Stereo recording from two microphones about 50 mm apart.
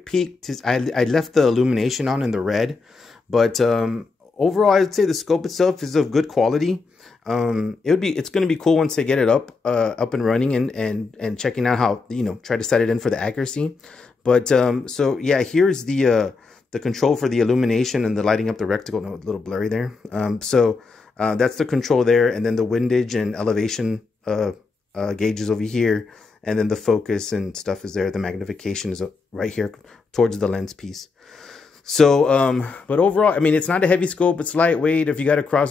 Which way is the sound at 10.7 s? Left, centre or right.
Centre.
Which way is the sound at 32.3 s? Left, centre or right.
Left.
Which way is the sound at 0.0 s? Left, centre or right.
Centre.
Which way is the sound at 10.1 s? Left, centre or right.
Centre.